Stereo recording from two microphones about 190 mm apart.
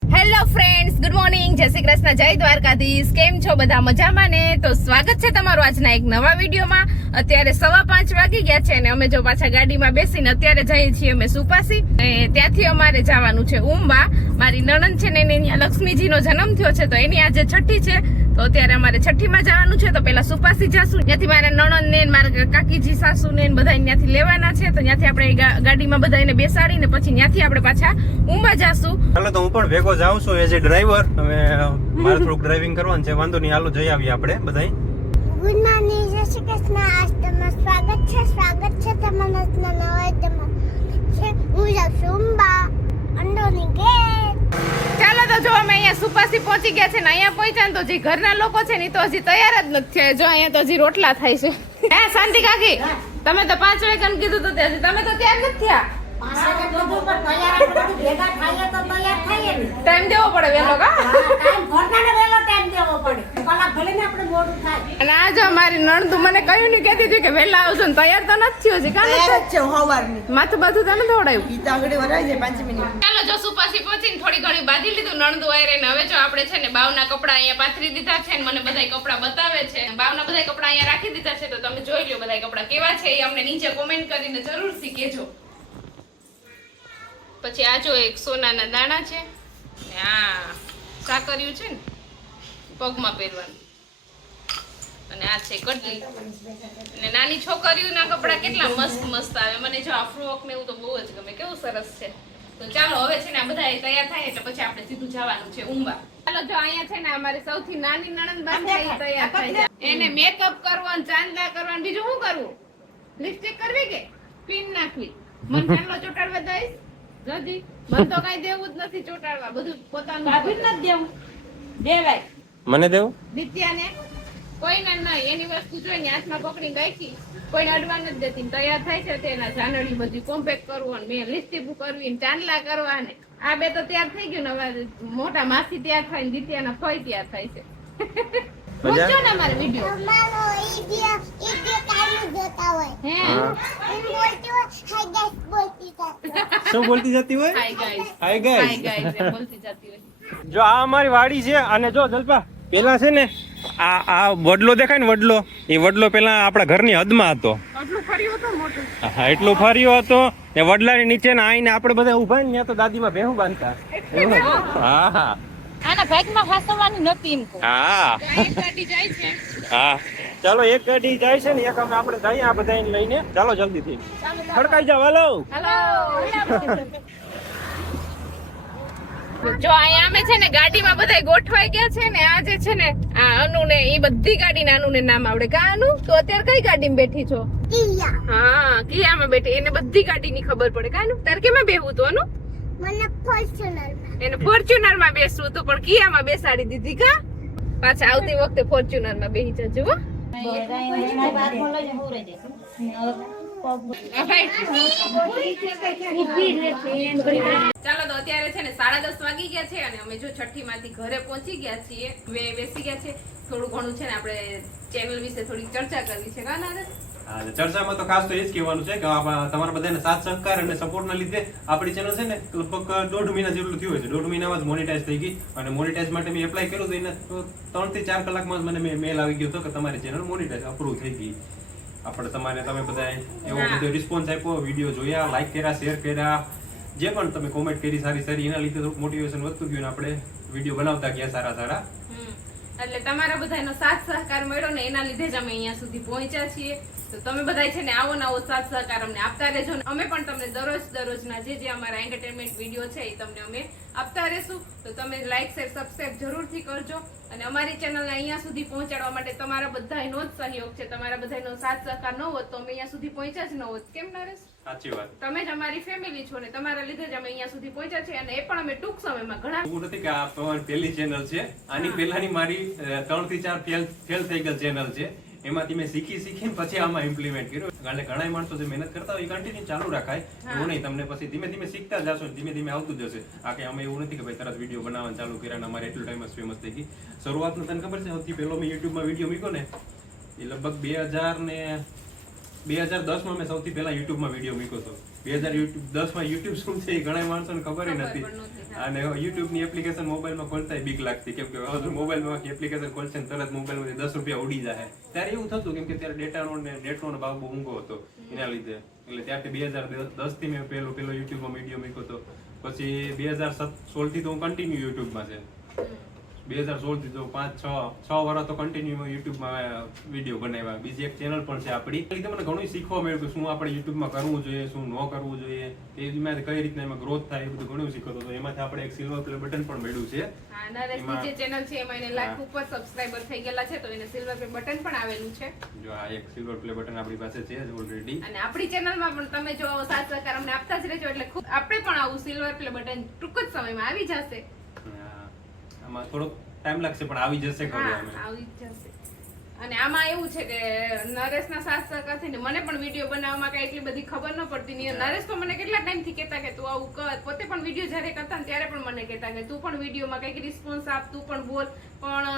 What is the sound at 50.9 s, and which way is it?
A woman's voice, 10° left (ahead or behind).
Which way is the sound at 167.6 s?
10° right (ahead or behind).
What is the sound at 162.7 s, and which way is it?
Speech, 25° right (ahead or behind).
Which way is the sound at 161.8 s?
25° right (ahead or behind).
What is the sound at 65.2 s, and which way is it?
A woman's voice, 5° left (ahead or behind).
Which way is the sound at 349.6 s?
5° left (ahead or behind).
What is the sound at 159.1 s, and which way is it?
Speech, 5° right (ahead or behind).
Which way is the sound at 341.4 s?
5° left (ahead or behind).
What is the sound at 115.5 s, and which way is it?
A woman's voice, 25° right (ahead or behind).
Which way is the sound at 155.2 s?
15° right (ahead or behind).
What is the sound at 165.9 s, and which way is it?
Speech, centre (ahead or behind).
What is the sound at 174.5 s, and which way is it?
Speech, 55° right (ahead or behind).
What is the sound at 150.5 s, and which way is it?
A man's voice, centre (ahead or behind).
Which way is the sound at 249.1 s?
5° left (ahead or behind).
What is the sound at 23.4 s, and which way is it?
Speech, centre (ahead or behind).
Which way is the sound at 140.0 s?
20° left (ahead or behind).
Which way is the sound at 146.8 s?
40° right (ahead or behind).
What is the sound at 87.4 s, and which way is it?
A woman's voice, 25° left (ahead or behind).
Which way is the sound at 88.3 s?
15° left (ahead or behind).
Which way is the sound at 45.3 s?
5° left (ahead or behind).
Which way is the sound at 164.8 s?
45° right (ahead or behind).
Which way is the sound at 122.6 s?
25° right (ahead or behind).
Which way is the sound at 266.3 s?
5° left (ahead or behind).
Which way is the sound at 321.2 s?
5° right (ahead or behind).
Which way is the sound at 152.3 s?
40° right (ahead or behind).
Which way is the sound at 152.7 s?
20° right (ahead or behind).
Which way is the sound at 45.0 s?
10° left (ahead or behind).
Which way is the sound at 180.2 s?
Centre (ahead or behind).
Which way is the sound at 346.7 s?
5° right (ahead or behind).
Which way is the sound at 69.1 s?
Centre (ahead or behind).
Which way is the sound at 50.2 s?
25° left (ahead or behind).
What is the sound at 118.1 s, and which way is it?
A woman's voice, 10° right (ahead or behind).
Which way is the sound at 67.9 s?
10° left (ahead or behind).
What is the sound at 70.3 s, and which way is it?
A woman's voice, 15° left (ahead or behind).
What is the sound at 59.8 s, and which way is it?
A woman's voice, 10° left (ahead or behind).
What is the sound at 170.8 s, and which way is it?
Speech, 40° right (ahead or behind).